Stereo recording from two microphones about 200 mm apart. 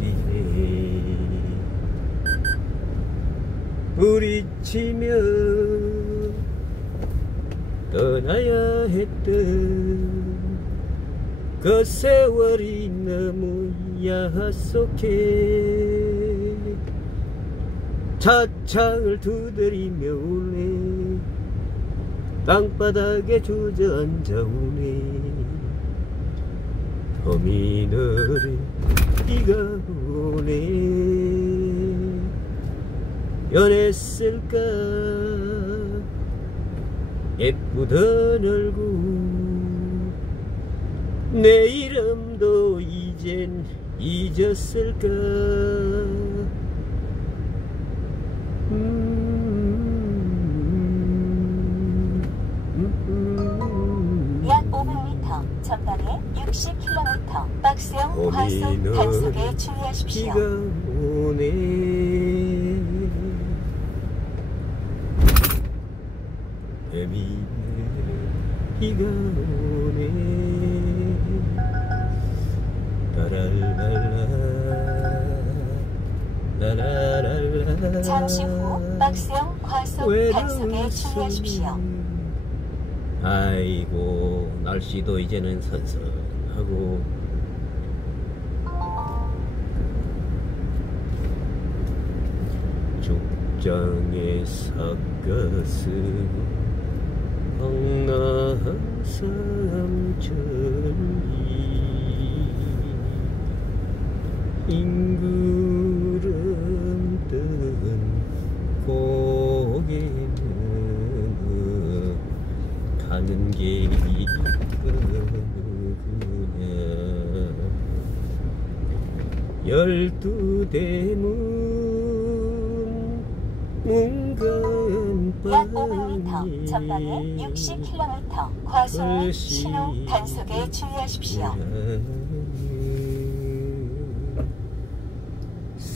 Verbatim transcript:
부딪히며 떠나야 했던 그 세월이 너무 야속해. 차창을 두드리며 우네. 땅바닥에 주저앉아 우네. 터미널에 비가 오네. 변했을까 예쁘던 얼굴. 내 이름도 이젠 잊었을까. 음, 음, 음. 약 오백 미터 전방에 육십 킬로미터 박스형 과속 단속에 주의하십시오. 비가 오네. 애미네 비가 오네. 라랄랄라. 잠시 후 박스형 과속 단속에 주의하십시오. 아이고 날씨도 이제는 선선하고 죽장에 삭가슴 황나한 삼천리 잉그름 뜬 고개는 가는 길이 그냥 열두 대문 문간방에 약 오백 미터 전방에 육십 킬로미터 과속 신호 단속에 주의하십시오.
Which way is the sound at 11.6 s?
25° left (ahead or behind).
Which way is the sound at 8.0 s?
25° left (ahead or behind).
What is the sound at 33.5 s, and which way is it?
Music, 25° left (ahead or behind).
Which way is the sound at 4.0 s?
15° left (ahead or behind).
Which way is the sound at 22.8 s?
25° left (ahead or behind).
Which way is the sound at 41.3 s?
25° left (ahead or behind).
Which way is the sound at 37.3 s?
25° left (ahead or behind).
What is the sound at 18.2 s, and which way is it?
Music, 25° left (ahead or behind).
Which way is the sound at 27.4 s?
20° left (ahead or behind).